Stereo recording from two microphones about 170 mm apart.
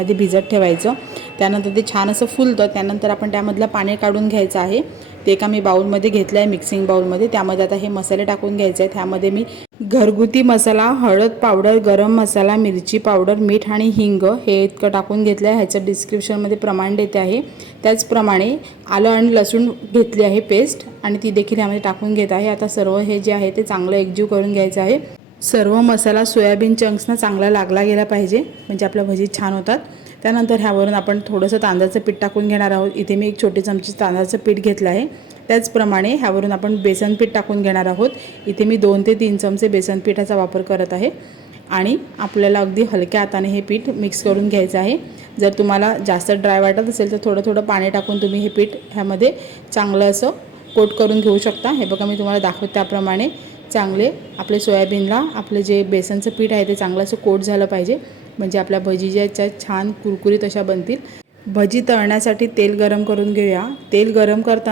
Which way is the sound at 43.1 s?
40° right (ahead or behind).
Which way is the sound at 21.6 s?
30° right (ahead or behind).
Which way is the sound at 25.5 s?
55° right (ahead or behind).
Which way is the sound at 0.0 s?
30° right (ahead or behind).